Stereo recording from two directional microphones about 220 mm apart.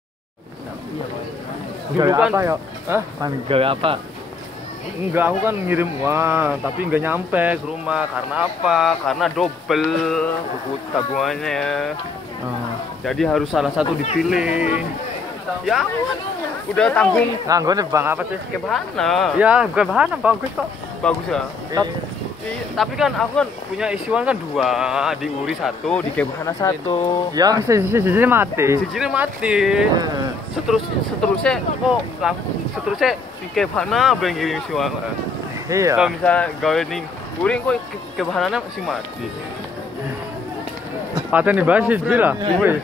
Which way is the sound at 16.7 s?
5° left (ahead or behind).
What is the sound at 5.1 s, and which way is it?
Speech, 10° right (ahead or behind).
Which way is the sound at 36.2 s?
5° left (ahead or behind).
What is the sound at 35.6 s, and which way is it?
Speech, 15° right (ahead or behind).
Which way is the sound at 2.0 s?
15° right (ahead or behind).